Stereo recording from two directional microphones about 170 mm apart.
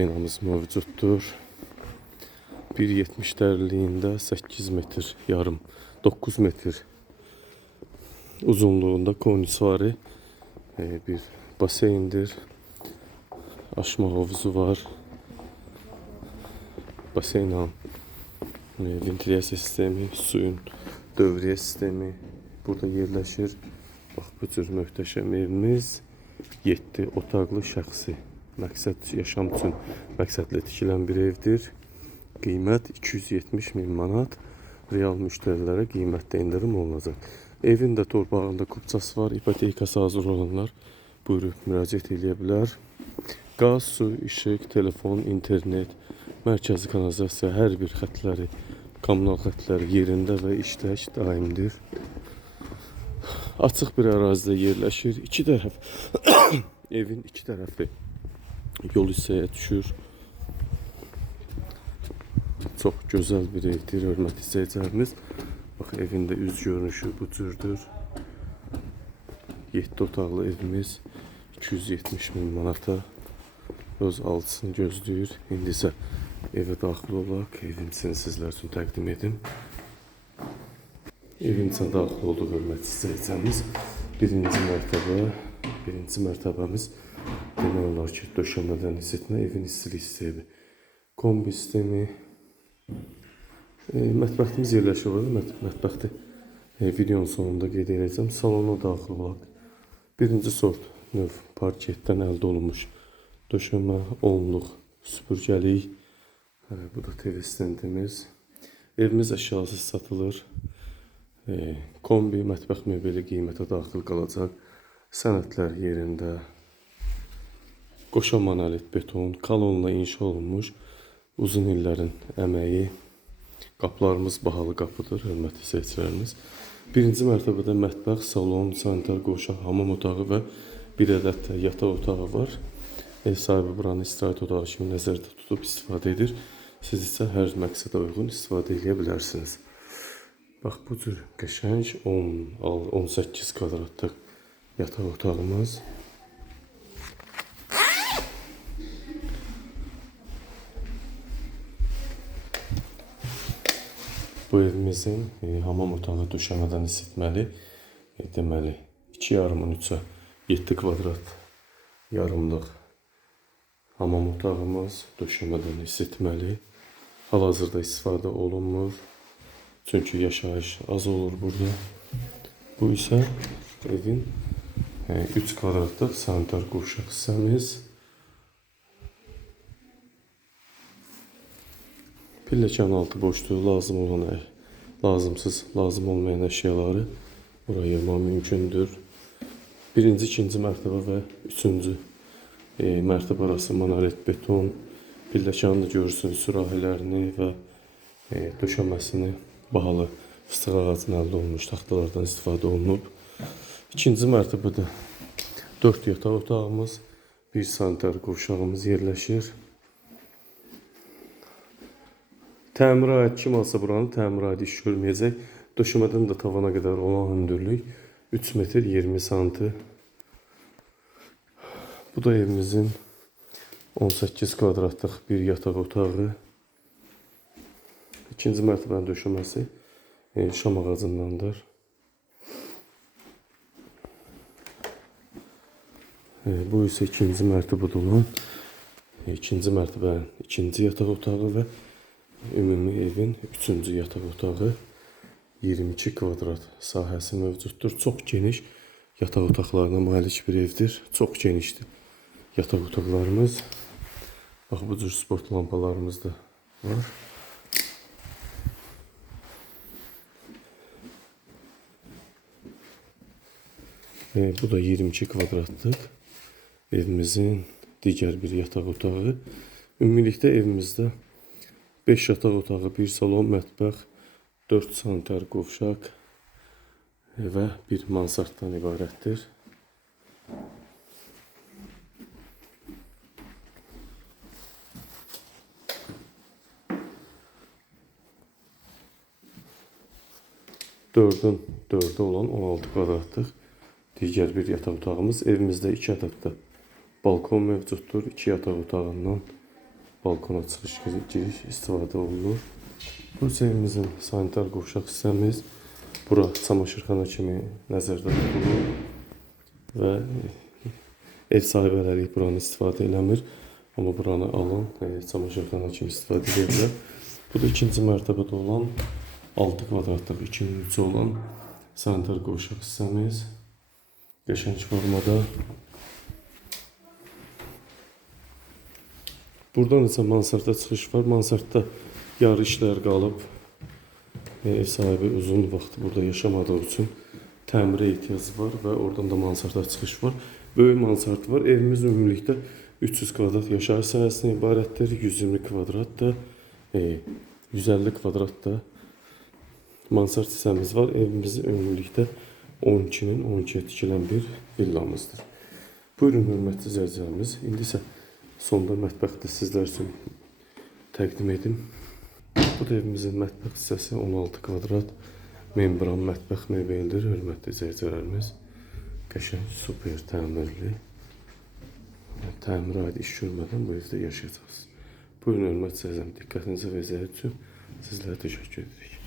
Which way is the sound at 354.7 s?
30° right (ahead or behind).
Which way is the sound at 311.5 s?
55° right (ahead or behind).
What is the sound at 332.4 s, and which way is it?
Speech, 45° right (ahead or behind).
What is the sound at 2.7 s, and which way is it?
Speech, 25° right (ahead or behind).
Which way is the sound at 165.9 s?
30° right (ahead or behind).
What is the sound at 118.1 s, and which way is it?
Speech, 35° right (ahead or behind).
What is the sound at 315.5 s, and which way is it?
Speech, 55° right (ahead or behind).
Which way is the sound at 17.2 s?
30° right (ahead or behind).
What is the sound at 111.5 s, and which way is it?
Speech, 35° right (ahead or behind).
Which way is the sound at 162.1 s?
20° right (ahead or behind).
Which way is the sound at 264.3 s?
50° right (ahead or behind).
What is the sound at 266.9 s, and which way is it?
Speech, 50° right (ahead or behind).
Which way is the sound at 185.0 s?
25° right (ahead or behind).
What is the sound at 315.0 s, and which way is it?
Speech, 20° right (ahead or behind).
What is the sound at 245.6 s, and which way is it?
Speech, 20° right (ahead or behind).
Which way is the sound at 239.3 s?
30° right (ahead or behind).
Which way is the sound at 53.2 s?
30° right (ahead or behind).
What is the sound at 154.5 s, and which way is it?
Speech, 30° right (ahead or behind).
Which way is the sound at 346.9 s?
30° right (ahead or behind).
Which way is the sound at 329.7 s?
55° right (ahead or behind).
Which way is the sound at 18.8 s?
30° right (ahead or behind).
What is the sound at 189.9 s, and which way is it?
Speech, 35° right (ahead or behind).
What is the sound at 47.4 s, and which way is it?
Speech, 30° right (ahead or behind).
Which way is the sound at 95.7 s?
35° right (ahead or behind).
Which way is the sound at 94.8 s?
15° right (ahead or behind).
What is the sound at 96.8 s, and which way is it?
Speech, 25° right (ahead or behind).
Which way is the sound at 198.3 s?
20° right (ahead or behind).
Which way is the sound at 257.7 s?
55° left (ahead or behind).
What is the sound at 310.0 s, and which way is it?
Speech, 35° right (ahead or behind).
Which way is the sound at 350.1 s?
35° right (ahead or behind).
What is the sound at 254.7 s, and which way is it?
Speech, 35° right (ahead or behind).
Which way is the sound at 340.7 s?
55° right (ahead or behind).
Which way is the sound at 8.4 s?
45° right (ahead or behind).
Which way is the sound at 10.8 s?
20° right (ahead or behind).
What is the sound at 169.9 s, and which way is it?
Speech, 40° right (ahead or behind).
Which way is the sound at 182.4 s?
30° right (ahead or behind).